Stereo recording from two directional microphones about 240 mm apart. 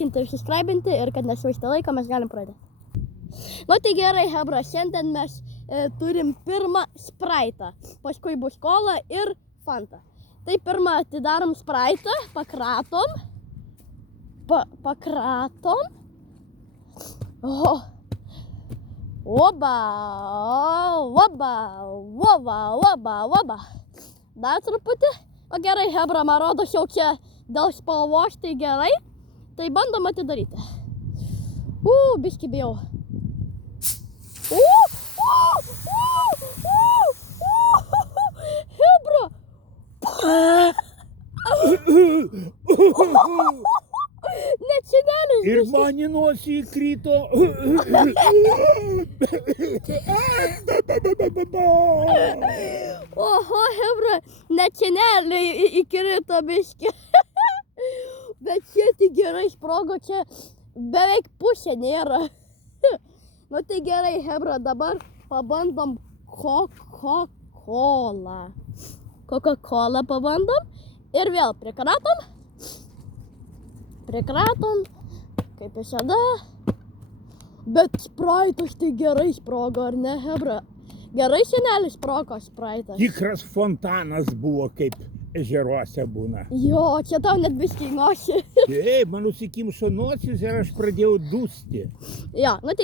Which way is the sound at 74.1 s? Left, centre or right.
Centre.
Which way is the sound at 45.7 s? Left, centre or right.
Right.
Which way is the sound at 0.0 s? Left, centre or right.
Left.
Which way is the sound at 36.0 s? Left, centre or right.
Left.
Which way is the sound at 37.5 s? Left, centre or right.
Left.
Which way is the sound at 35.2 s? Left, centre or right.
Left.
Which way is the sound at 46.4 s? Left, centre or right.
Right.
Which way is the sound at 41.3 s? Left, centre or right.
Left.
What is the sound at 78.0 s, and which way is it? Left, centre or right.
Speech, centre.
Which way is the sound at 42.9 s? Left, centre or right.
Left.